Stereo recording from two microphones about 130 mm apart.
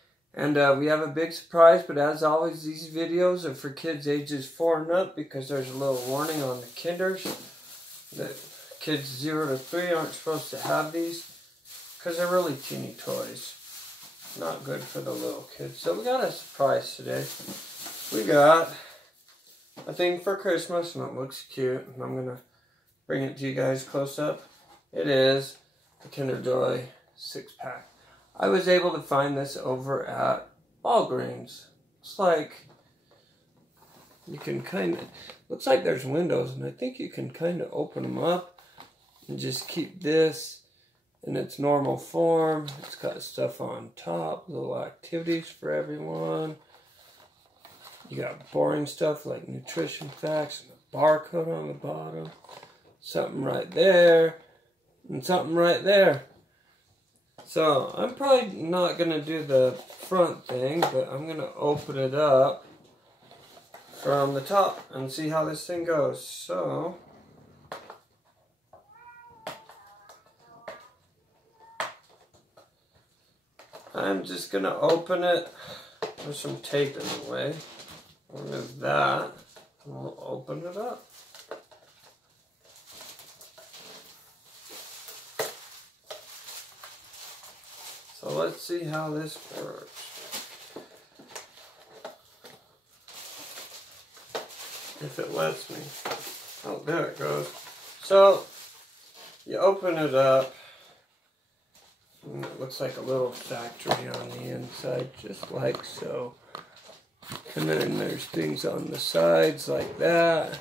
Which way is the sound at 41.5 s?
25° right (ahead or behind).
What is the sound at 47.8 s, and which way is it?
Speech, 20° right (ahead or behind).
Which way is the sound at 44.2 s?
20° right (ahead or behind).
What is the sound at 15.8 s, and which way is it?
Speech, 5° right (ahead or behind).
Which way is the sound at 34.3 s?
10° right (ahead or behind).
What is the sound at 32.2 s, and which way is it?
Speech, centre (ahead or behind).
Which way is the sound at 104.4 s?
15° right (ahead or behind).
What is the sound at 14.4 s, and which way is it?
Speech, centre (ahead or behind).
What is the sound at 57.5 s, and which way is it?
Speech, 15° right (ahead or behind).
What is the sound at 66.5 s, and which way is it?
Speech, centre (ahead or behind).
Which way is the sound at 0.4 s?
5° right (ahead or behind).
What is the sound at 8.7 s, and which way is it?
Speech, 5° right (ahead or behind).